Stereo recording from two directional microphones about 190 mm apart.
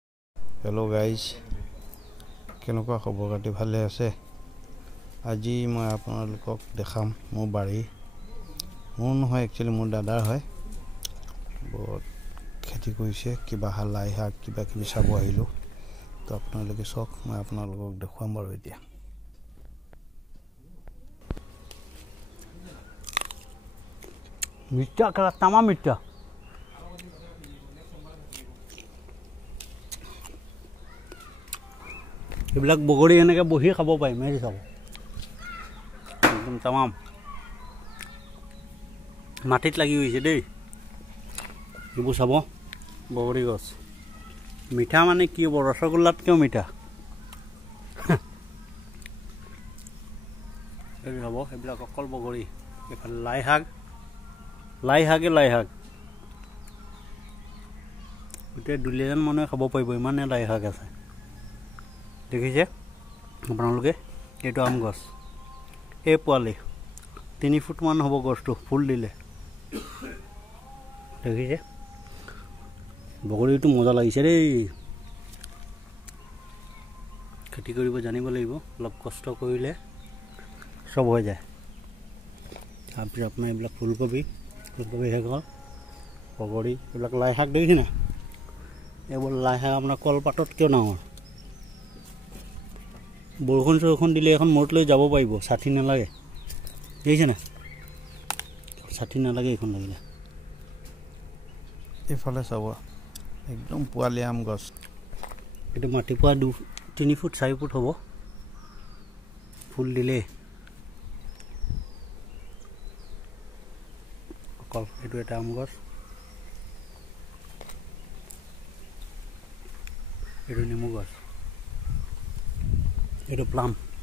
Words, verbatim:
hello guys केनेकुवा खबर खाति भाले आछे আজি मैं आपनालोকক देखाम मोर बाड़ी मोर নহয় एक्चुअली मोर दादार है बहुत खेती करिছে किबा लाई शाक किबा किबि चाब आहिलो तो आपनालोके चक मैं आपनालोকক देखुवाम बारो एतिया मिठा कला तामा मिठा এইবিলাক বগৰী এনেকে বহি খাব পাই মেৰি খাব একদম तमाम মাটিত লাগি হৈছে দেই ইবু চাব বগৰী গছ মিঠা মানে কি হ'ব ৰসগোল্লাত কিয় মিঠা এই হ'ব এইবিলাক অকল বগৰী এফালে লাই শাক লাই শাকে লাই শাক গোটেই দুলিয়ান মানুহে খাব পাৰিব ইমানে লাই শাক আছে देखिसे आपनालोके एटो आम गछ ए पोवाली तीन फुट मान हबो गछटो फुल दिले देखिसे बगरीटो मजा लागिसे रे खेती करिब जानिब লাগিব অলপ কষ্ট কৰিলে সব হৈ যায় আপনি আপনা এইবিলাক ফুলকবি ফুলকবি হেগল বগৰী এইবিলাক লাই শাক দেখিছে না এইবোৰ লাই শাক আপোনাৰ কলপাতত কিয় নাও বৰষুণ চৰষুণ দিলে এখন মোট লৈ যাব পাৰিব ষাঠি নালাগে দেখিছে না ষাঠি নালাগে এখন লাগিলে এফালে চাব একদম পোৱালি আম গছ এটা মাটি পোৱা দু তিনি ফুট চাৰি ফুট হ'ব ফুল দিলে অকল এটো এটা আম গছ এটো নেমু গছ এটো প্লাম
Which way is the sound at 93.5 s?
50° right (ahead or behind).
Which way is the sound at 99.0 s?
35° right (ahead or behind).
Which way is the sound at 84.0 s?
55° right (ahead or behind).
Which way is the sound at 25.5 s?
20° right (ahead or behind).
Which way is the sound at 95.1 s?
35° right (ahead or behind).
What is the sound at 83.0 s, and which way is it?
A man's voice, 55° right (ahead or behind).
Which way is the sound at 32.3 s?
50° left (ahead or behind).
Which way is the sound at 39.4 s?
5° right (ahead or behind).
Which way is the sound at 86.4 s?
20° right (ahead or behind).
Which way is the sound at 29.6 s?
40° right (ahead or behind).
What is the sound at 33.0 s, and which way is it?
A man's voice, 10° right (ahead or behind).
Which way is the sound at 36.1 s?
5° right (ahead or behind).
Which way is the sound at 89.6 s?
40° right (ahead or behind).